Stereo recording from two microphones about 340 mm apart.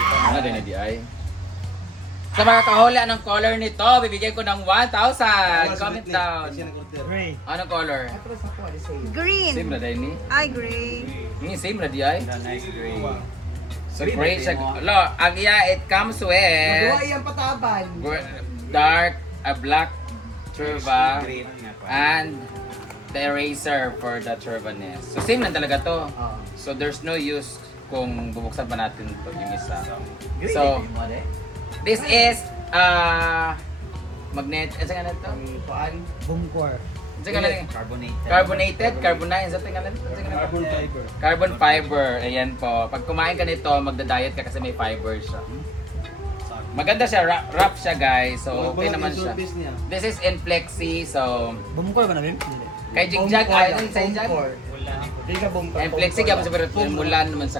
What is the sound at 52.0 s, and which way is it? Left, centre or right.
Speech, right.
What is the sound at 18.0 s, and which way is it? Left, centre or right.
Speech, centre.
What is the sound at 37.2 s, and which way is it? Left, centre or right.
Speech, centre.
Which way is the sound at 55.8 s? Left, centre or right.
Centre.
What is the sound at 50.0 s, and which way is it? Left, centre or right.
Speech, centre.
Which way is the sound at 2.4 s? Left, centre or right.
Centre.